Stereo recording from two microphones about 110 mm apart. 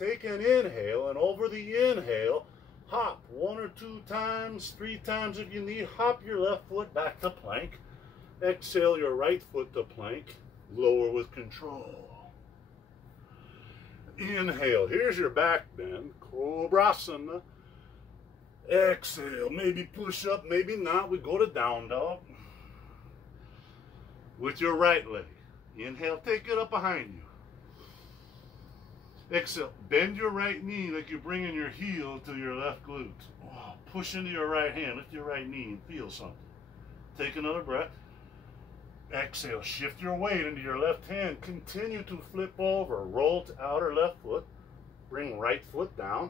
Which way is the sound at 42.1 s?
15° left (ahead or behind).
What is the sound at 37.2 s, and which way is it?
A man's voice, 5° right (ahead or behind).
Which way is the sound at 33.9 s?
5° right (ahead or behind).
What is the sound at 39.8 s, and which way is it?
Speech, 5° right (ahead or behind).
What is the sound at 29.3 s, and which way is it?
A man's voice, 5° right (ahead or behind).